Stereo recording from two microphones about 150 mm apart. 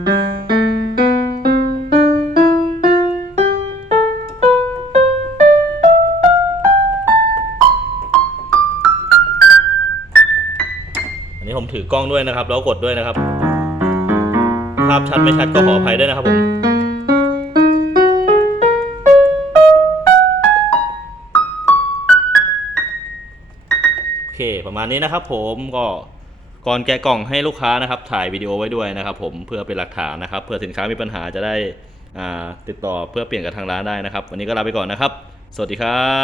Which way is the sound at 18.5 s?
45° right (ahead or behind).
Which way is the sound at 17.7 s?
75° right (ahead or behind).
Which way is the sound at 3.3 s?
50° right (ahead or behind).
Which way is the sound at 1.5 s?
90° right.